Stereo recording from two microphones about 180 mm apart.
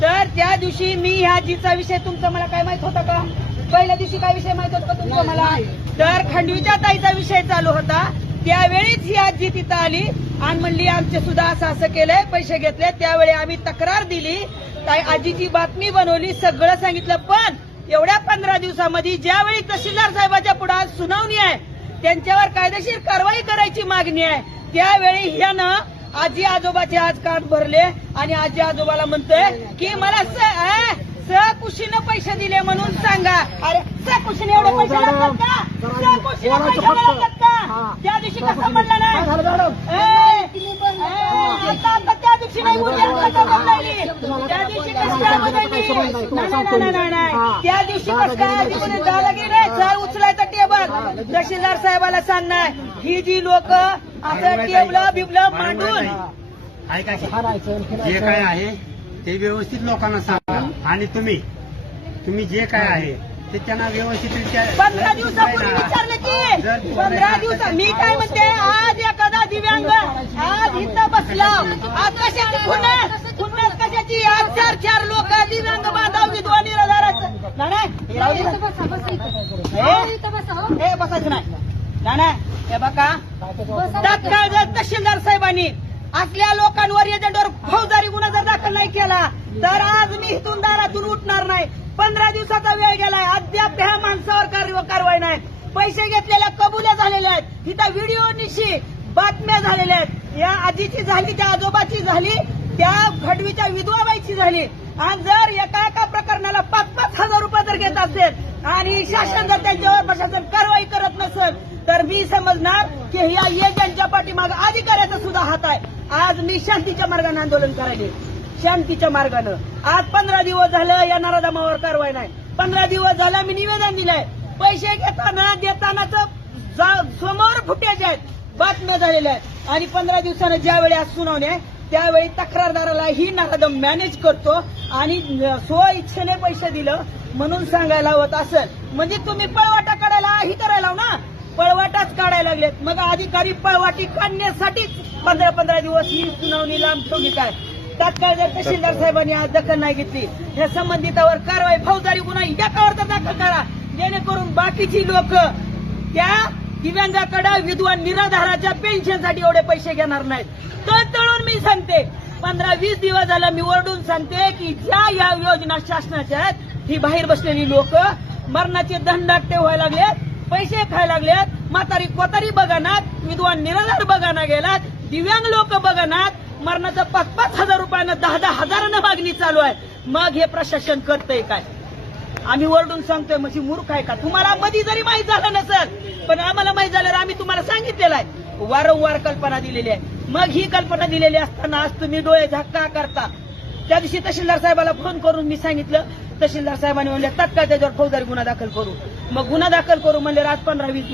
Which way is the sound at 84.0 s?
Centre (ahead or behind).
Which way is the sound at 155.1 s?
5° right (ahead or behind).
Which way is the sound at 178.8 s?
Centre (ahead or behind).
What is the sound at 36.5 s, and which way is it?
Speech, centre (ahead or behind).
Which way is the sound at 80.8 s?
5° right (ahead or behind).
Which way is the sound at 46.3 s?
Centre (ahead or behind).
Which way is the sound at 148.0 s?
15° right (ahead or behind).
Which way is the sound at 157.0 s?
5° right (ahead or behind).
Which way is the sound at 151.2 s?
5° right (ahead or behind).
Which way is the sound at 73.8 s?
Centre (ahead or behind).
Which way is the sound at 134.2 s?
20° right (ahead or behind).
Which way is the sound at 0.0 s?
Centre (ahead or behind).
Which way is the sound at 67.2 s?
5° left (ahead or behind).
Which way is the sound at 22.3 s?
Centre (ahead or behind).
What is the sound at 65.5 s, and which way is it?
Speech, 10° right (ahead or behind).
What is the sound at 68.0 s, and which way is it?
Vehicle, 5° left (ahead or behind).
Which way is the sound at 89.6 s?
15° right (ahead or behind).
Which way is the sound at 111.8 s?
15° right (ahead or behind).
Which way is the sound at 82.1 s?
Centre (ahead or behind).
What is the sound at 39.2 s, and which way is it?
Speech, 15° right (ahead or behind).